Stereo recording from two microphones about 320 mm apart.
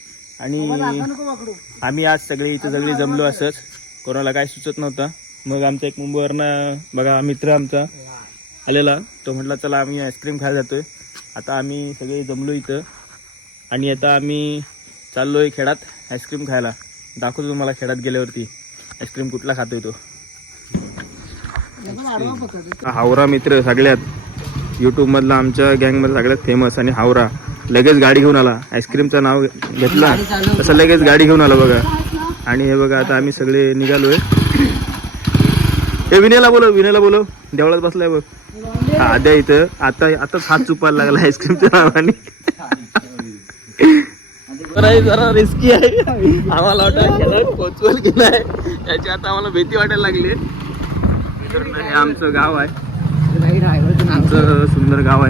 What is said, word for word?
आणि आम्ही आज सगळे इथं सगळे जमलो असंच, कोणाला काय सुचत नव्हतं. मग आमचा एक मुंबईवरनं बघा मित्र आमचा आलेला, तो म्हटला चला आम्ही आईस्क्रीम खायला जातोय. आता आम्ही सगळे जमलो इथं आणि आता आम्ही चाललोय खेळात आईस्क्रीम खायला. दाखवतो तुम्हाला खेळात गेल्यावरती आईस्क्रीम कुठला खातोय तो. हावरा मित्र सगळ्यात यूट्यूब मधला आमच्या गँगमध्ये सगळ्यात फेमस. आणि हावरा लगेच गाडी घेऊन आला, आईस्क्रीमचं नाव घेतला तसं लगेच गाडी घेऊन आला बघा. आणि हे बघा आता आम्ही सगळे निघालोय. हे विनयला बोलव, विनयला बोलव, देवळात बसलाय बघ आद्या इथं. आता आताच हात चुपायला लागला आईस्क्रीमच्या नावाने. जरा रिस्की आहे, आम्हाला वाटतं पोचवल गेलाय त्याची आता आम्हाला भीती वाटायला लागली. हे आमचं गाव आहे, आमचं सुंदर गाव आहे.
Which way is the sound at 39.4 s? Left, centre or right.
Right.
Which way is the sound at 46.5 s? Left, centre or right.
Centre.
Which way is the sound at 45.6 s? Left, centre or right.
Left.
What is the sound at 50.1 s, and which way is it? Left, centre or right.
Speech, left.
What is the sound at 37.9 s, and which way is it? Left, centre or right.
Speech, right.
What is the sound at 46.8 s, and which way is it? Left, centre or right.
Speech, left.